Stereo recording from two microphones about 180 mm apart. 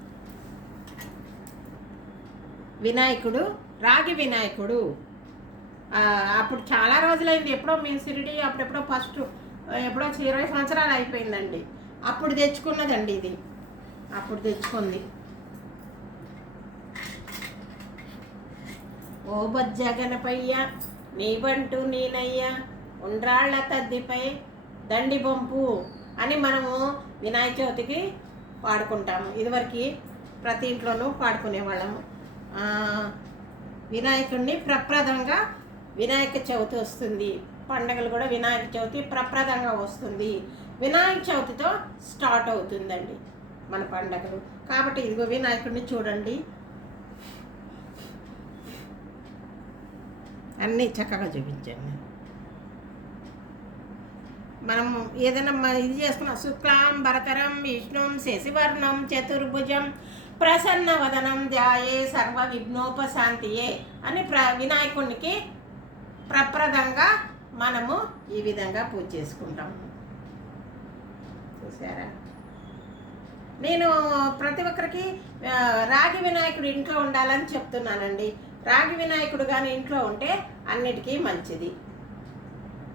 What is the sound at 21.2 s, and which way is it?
A woman's voice, 25° right (ahead or behind).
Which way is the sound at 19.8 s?
25° right (ahead or behind).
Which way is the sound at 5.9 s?
35° right (ahead or behind).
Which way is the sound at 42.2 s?
25° right (ahead or behind).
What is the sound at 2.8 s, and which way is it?
A woman's voice, 30° right (ahead or behind).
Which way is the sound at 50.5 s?
45° right (ahead or behind).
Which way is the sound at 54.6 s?
50° right (ahead or behind).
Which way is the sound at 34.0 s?
35° right (ahead or behind).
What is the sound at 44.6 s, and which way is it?
A woman's voice, 30° right (ahead or behind).